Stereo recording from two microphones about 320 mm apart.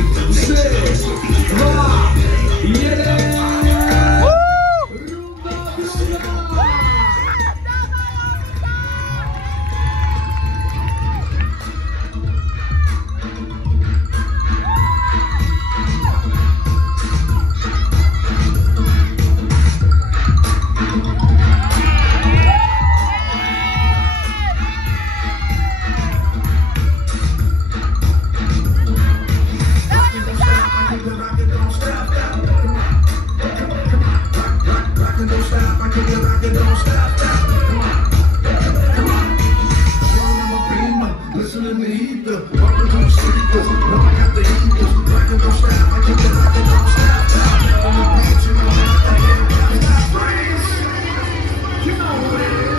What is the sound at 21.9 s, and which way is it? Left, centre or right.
Music, right.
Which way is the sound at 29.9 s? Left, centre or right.
Right.